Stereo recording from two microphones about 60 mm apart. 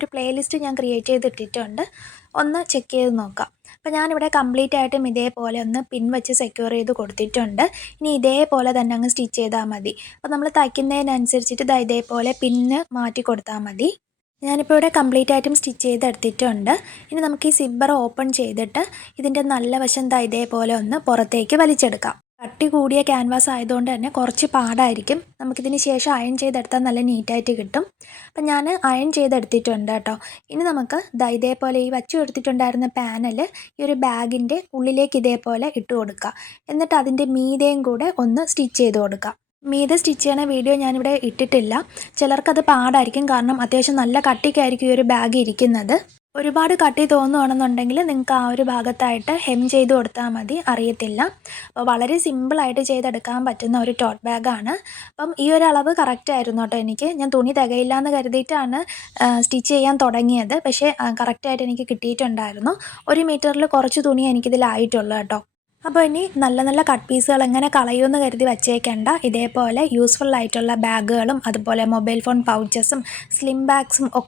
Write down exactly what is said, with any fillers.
ഒരു പ്ലേലിസ്റ്റ് ഞാൻ ക്രിയേറ്റ് ചെയ്തിട്ടിട്ടുണ്ട്, ഒന്ന് ചെക്ക് ചെയ്ത് നോക്കാം. അപ്പോൾ ഞാനിവിടെ കംപ്ലീറ്റ് ആയിട്ടും ഇതേപോലെ ഒന്ന് പിൻ വെച്ച് സെക്യൂർ ചെയ്ത് കൊടുത്തിട്ടുണ്ട്. ഇനി ഇതേപോലെ തന്നെ അങ്ങ് സ്റ്റിച്ച് ചെയ്താൽ മതി. അപ്പോൾ നമ്മൾ തയ്ക്കുന്നതിനനുസരിച്ചിട്ട് ഇതാ ഇതേപോലെ പിന്ന് മാറ്റി കൊടുത്താൽ മതി. ഞാനിപ്പോൾ ഇവിടെ കംപ്ലീറ്റ് ആയിട്ടും സ്റ്റിച്ച് ചെയ്തെടുത്തിട്ടുണ്ട്. ഇനി നമുക്ക് ഈ സിബ്ബർ ഓപ്പൺ ചെയ്തിട്ട് ഇതിൻ്റെ നല്ല വശം ദാ ഇതേപോലെ ഒന്ന് പുറത്തേക്ക് വലിച്ചെടുക്കാം. കട്ടി കൂടിയ ക്യാൻവാസ് ആയതുകൊണ്ട് തന്നെ കുറച്ച് പാടായിരിക്കും. നമുക്കിതിന് ശേഷം അയൺ ചെയ്തെടുത്താൽ നല്ല നീറ്റായിട്ട് കിട്ടും. അപ്പം ഞാൻ അയൺ ചെയ്തെടുത്തിട്ടുണ്ട് കേട്ടോ. ഇനി നമുക്ക് ദാ ഇതേപോലെ ഈ വച്ചു കൊടുത്തിട്ടുണ്ടായിരുന്ന പാനൽ ഈ ഒരു ബാഗിൻ്റെ ഉള്ളിലേക്ക് ഇതേപോലെ ഇട്ട് കൊടുക്കുക. എന്നിട്ട് അതിൻ്റെ മീതയും കൂടെ ഒന്ന് സ്റ്റിച്ച് ചെയ്ത് കൊടുക്കുക. മീതെ സ്റ്റിച്ച് ചെയ്യണ വീഡിയോ ഞാനിവിടെ ഇട്ടിട്ടില്ല. ചിലർക്കത് പാടായിരിക്കും, കാരണം അത്യാവശ്യം നല്ല കട്ടിക്കായിരിക്കും ഈ ഒരു ബാഗ് ഇരിക്കുന്നത്. ഒരുപാട് കട്ടി തോന്നുകയാണെന്നുണ്ടെങ്കിൽ നിങ്ങൾക്ക് ആ ഒരു ഭാഗത്തായിട്ട് ഹെം ചെയ്ത് കൊടുത്താൽ മതി, അറിയത്തില്ല. അപ്പോൾ വളരെ സിമ്പിളായിട്ട് ചെയ്തെടുക്കാൻ പറ്റുന്ന ഒരു ടോട്ട് ബാഗാണ്. അപ്പം ഈ ഒരു അളവ് കറക്റ്റ് ആയിരുന്നു കേട്ടോ എനിക്ക്. ഞാൻ തുണി തികയില്ല എന്ന് കരുതിയിട്ടാണ് സ്റ്റിച്ച് ചെയ്യാൻ തുടങ്ങിയത്. പക്ഷേ കറക്റ്റായിട്ട് എനിക്ക് കിട്ടിയിട്ടുണ്ടായിരുന്നു. ഒരു മീറ്ററിൽ കുറച്ച് തുണി എനിക്കിതിലായിട്ടുള്ളൂ കേട്ടോ. അപ്പോൾ ഇനി നല്ല നല്ല കട്ട് പീസുകൾ എങ്ങനെ കളയുമെന്ന് കരുതി വച്ചേക്കേണ്ട. ഇതേപോലെ യൂസ്ഫുൾ ആയിട്ടുള്ള ബാഗുകളും അതുപോലെ മൊബൈൽ ഫോൺ പൗച്ചസും സ്ലിം ബാഗ്സും ഒക്കെ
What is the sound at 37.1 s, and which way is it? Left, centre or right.
A woman's voice, left.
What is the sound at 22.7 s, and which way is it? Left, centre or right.
A woman's voice, left.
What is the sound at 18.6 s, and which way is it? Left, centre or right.
A woman's voice, left.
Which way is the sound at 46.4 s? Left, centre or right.
Left.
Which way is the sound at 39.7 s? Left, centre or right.
Left.